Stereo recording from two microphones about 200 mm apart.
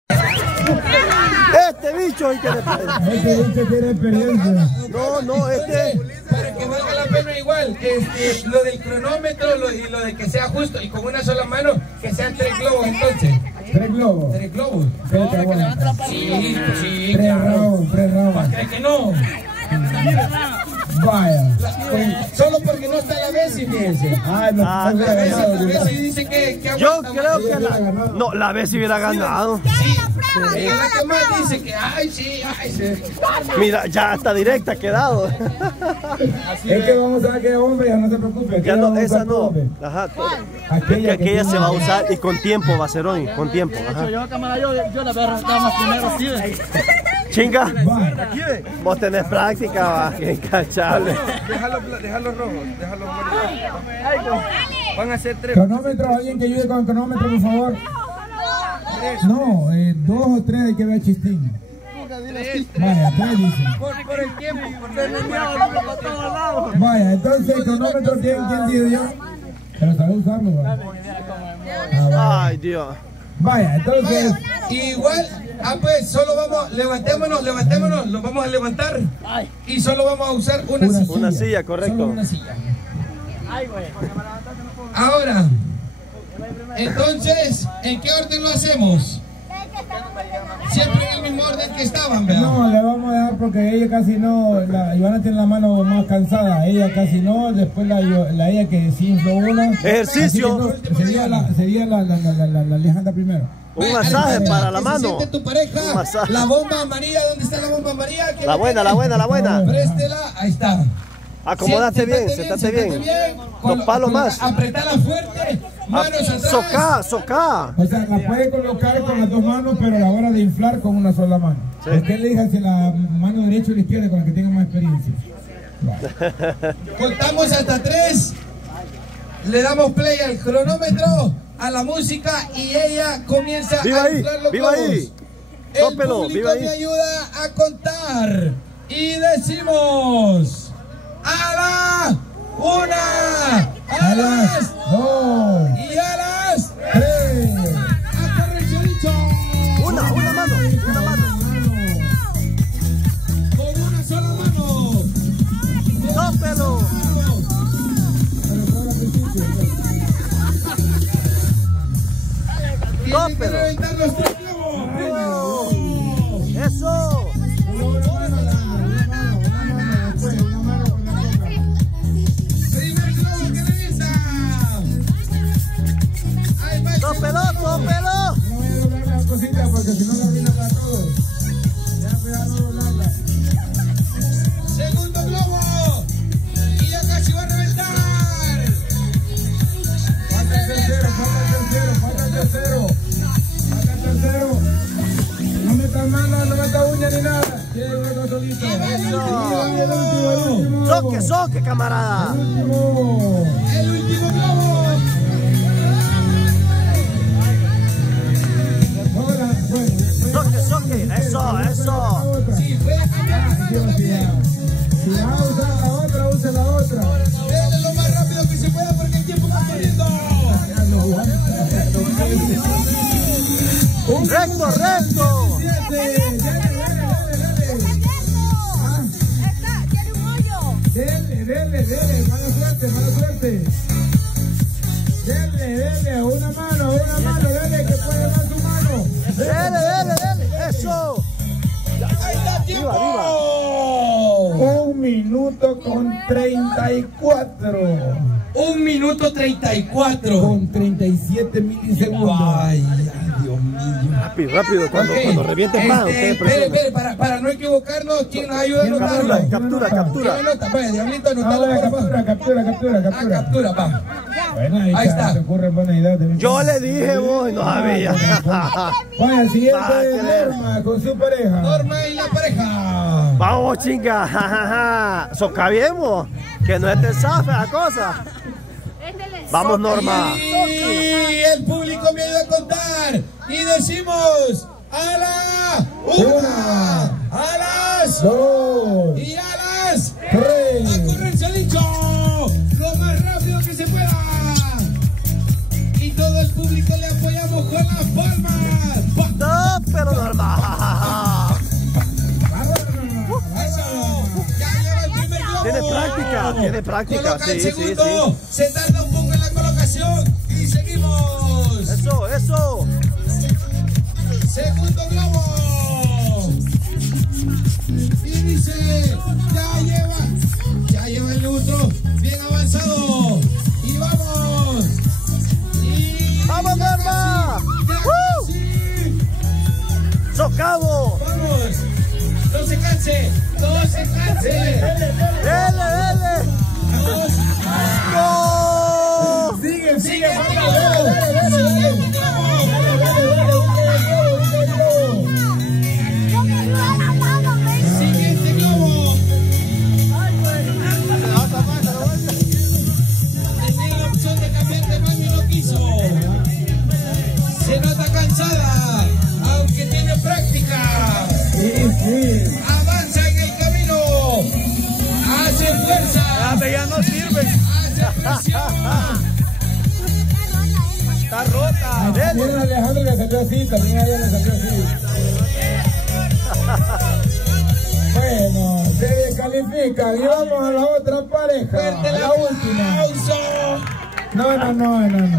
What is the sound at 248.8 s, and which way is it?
A man's voice, 60° left (ahead or behind).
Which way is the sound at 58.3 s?
20° left (ahead or behind).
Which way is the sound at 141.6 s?
60° left (ahead or behind).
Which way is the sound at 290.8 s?
35° left (ahead or behind).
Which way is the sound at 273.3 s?
5° right (ahead or behind).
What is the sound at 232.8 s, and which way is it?
A man's voice, 55° left (ahead or behind).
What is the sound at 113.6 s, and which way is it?
Speech, centre (ahead or behind).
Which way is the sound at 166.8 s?
15° right (ahead or behind).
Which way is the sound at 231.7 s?
55° left (ahead or behind).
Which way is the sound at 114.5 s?
35° left (ahead or behind).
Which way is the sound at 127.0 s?
35° left (ahead or behind).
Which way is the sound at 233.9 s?
55° left (ahead or behind).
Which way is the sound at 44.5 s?
15° right (ahead or behind).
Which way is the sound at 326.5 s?
Centre (ahead or behind).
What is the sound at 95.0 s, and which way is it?
A man's voice, 40° left (ahead or behind).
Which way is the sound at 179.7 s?
60° left (ahead or behind).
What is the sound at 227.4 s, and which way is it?
Music, 55° left (ahead or behind).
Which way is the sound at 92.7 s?
45° left (ahead or behind).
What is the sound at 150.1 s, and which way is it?
Music, 50° left (ahead or behind).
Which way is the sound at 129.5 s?
50° left (ahead or behind).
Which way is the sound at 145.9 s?
55° left (ahead or behind).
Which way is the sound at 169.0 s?
60° left (ahead or behind).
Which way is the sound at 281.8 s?
45° left (ahead or behind).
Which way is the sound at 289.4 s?
55° left (ahead or behind).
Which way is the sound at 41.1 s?
Centre (ahead or behind).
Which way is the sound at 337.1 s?
30° left (ahead or behind).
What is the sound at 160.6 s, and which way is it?
Music, 50° left (ahead or behind).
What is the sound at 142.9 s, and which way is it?
Speech, 55° left (ahead or behind).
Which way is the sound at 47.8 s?
50° left (ahead or behind).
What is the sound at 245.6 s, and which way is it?
Speech, 20° left (ahead or behind).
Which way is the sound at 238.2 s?
55° left (ahead or behind).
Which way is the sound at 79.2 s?
20° left (ahead or behind).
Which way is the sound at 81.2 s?
5° right (ahead or behind).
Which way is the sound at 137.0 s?
55° left (ahead or behind).